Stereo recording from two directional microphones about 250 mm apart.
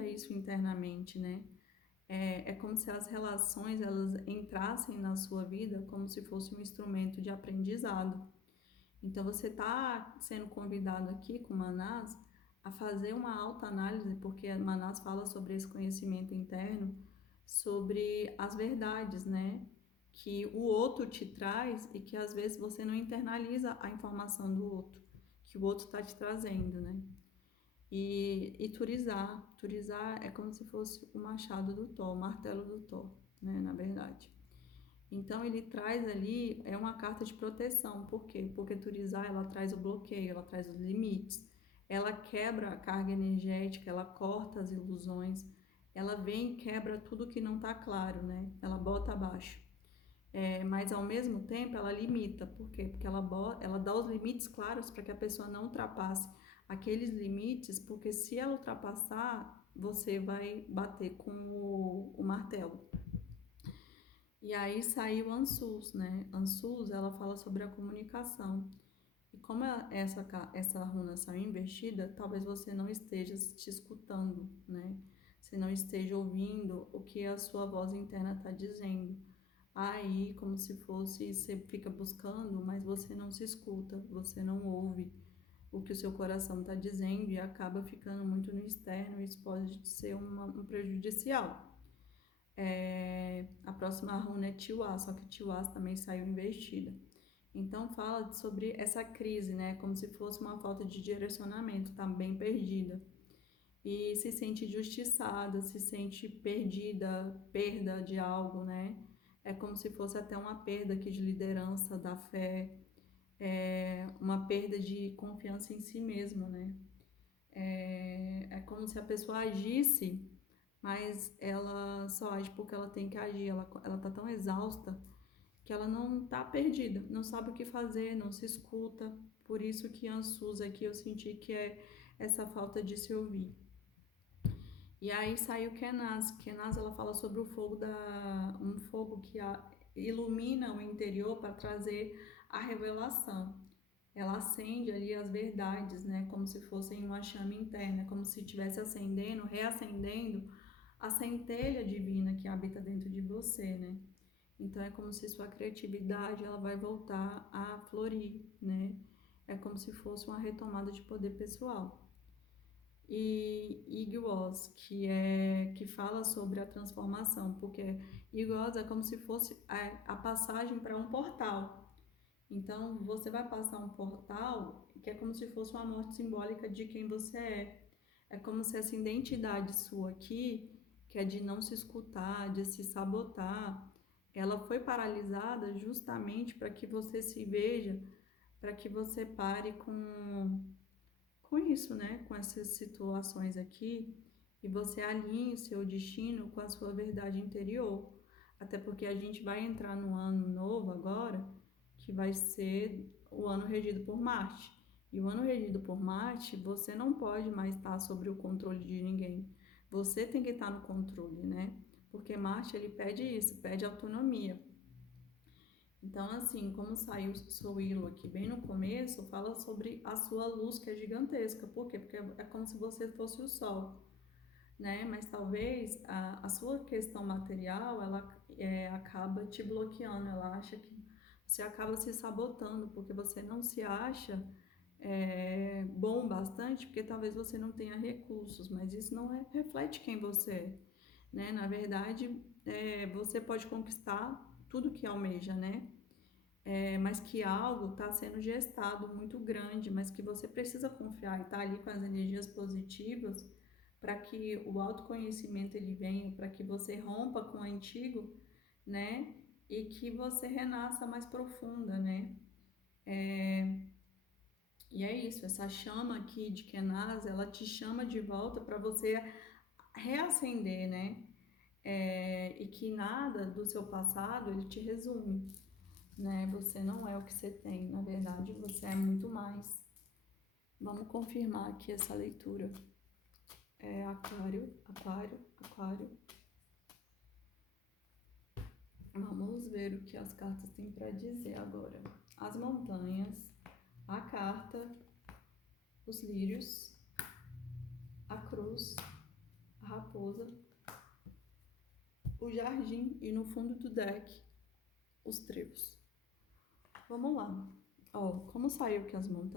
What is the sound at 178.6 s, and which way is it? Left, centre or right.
A woman's voice, left.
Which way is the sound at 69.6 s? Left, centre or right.
Left.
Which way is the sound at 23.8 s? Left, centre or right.
Left.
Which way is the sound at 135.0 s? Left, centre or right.
Left.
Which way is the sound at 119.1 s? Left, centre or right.
Left.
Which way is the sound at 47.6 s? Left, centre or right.
Left.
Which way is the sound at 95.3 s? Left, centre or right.
Left.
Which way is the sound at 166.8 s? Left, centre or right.
Left.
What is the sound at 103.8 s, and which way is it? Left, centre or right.
A woman's voice, left.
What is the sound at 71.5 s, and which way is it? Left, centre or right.
Speech, left.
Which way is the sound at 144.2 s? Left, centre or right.
Left.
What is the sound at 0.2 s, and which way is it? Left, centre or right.
A woman's voice, left.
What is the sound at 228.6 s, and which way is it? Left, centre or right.
Speech, left.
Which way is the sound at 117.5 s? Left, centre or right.
Left.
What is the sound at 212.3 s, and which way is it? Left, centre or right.
A woman's voice, left.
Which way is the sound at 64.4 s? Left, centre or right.
Left.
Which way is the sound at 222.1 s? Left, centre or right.
Left.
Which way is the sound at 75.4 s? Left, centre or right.
Left.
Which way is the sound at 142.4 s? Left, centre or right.
Left.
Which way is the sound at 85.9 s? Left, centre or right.
Left.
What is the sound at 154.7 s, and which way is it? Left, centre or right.
Speech, left.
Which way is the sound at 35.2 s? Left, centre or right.
Left.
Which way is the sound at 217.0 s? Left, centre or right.
Left.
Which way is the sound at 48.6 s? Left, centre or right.
Left.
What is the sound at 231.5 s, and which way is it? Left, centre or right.
Speech, left.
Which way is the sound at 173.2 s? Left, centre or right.
Left.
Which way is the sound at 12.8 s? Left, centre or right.
Left.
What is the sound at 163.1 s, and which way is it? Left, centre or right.
Speech, left.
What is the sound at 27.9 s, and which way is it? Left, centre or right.
Speech, left.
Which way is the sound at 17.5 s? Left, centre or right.
Left.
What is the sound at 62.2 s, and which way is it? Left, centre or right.
Speech, left.